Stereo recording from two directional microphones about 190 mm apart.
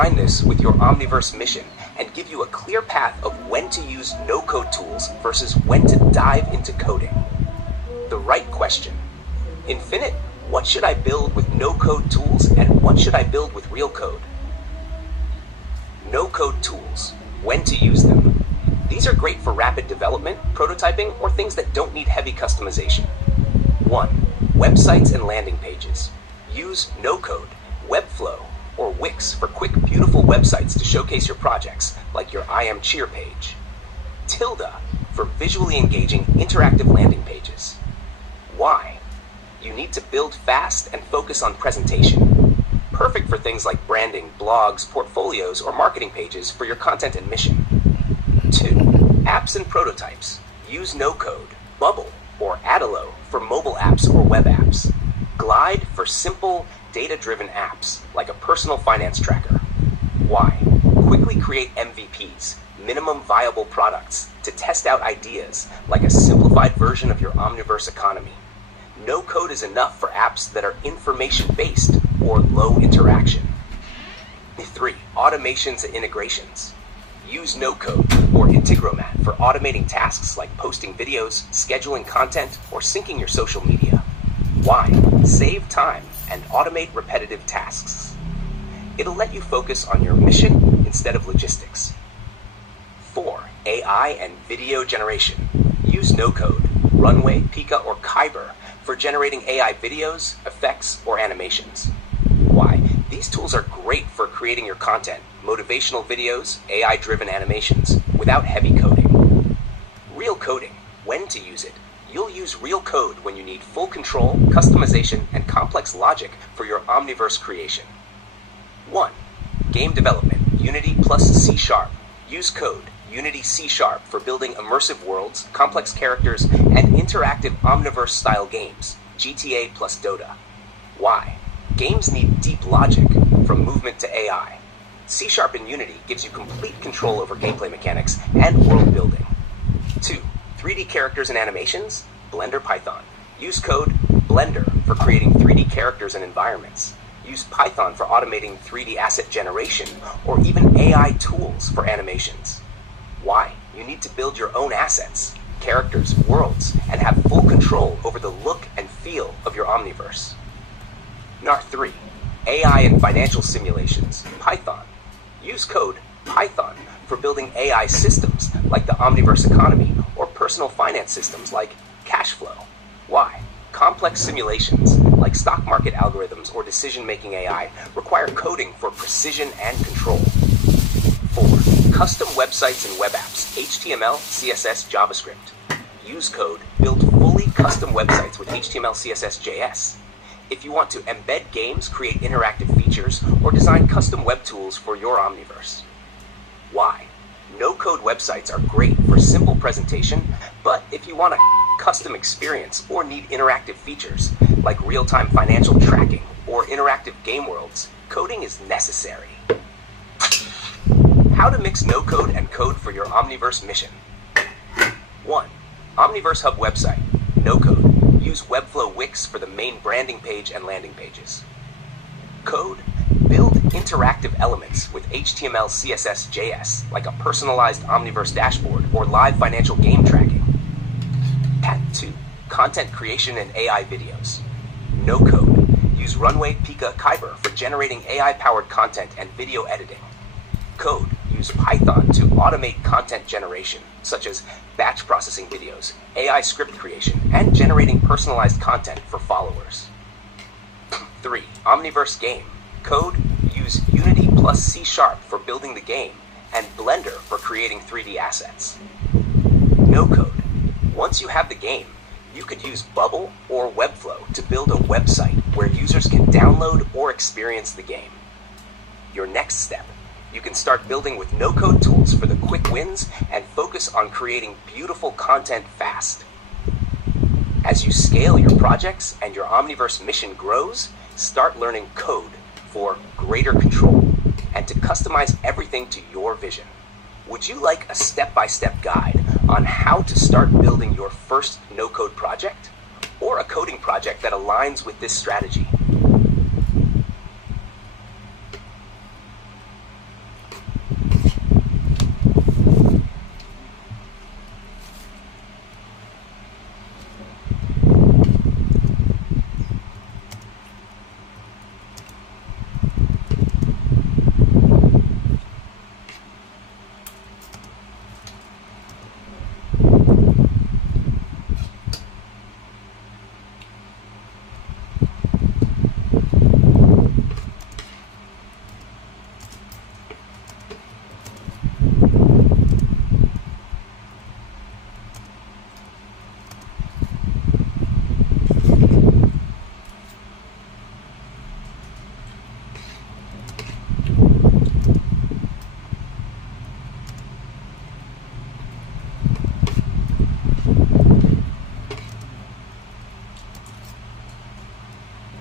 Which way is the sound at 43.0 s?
10° left (ahead or behind).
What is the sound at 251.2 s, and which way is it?
A man's voice, 10° left (ahead or behind).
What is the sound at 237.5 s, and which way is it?
A man's voice, 10° left (ahead or behind).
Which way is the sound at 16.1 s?
15° left (ahead or behind).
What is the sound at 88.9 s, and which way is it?
A man's voice, 10° left (ahead or behind).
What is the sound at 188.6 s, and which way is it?
Speech, 10° left (ahead or behind).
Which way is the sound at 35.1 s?
10° left (ahead or behind).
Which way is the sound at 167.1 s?
10° left (ahead or behind).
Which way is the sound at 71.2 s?
10° left (ahead or behind).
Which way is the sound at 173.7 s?
10° left (ahead or behind).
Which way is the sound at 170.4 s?
10° left (ahead or behind).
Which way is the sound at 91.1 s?
10° left (ahead or behind).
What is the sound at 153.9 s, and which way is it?
Speech, 10° left (ahead or behind).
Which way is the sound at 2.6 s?
10° left (ahead or behind).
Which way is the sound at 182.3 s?
5° left (ahead or behind).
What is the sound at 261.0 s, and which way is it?
A man's voice, 10° left (ahead or behind).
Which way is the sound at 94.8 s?
10° left (ahead or behind).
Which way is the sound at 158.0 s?
10° left (ahead or behind).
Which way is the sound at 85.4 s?
10° left (ahead or behind).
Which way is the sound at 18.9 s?
10° left (ahead or behind).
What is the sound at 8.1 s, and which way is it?
Speech, 10° left (ahead or behind).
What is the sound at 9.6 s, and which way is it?
Speech, 10° left (ahead or behind).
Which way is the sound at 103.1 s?
10° left (ahead or behind).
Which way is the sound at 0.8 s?
10° left (ahead or behind).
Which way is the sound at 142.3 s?
10° left (ahead or behind).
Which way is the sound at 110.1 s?
10° left (ahead or behind).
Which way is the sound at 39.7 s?
10° left (ahead or behind).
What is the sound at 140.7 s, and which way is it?
Speech, 10° left (ahead or behind).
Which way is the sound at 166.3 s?
10° left (ahead or behind).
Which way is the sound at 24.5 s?
10° left (ahead or behind).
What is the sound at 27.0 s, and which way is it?
Speech, 15° left (ahead or behind).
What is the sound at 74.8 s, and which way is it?
A man's voice, 10° left (ahead or behind).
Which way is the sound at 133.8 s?
10° left (ahead or behind).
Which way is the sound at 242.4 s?
10° left (ahead or behind).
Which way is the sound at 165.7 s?
10° left (ahead or behind).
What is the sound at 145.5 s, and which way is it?
Speech, 10° left (ahead or behind).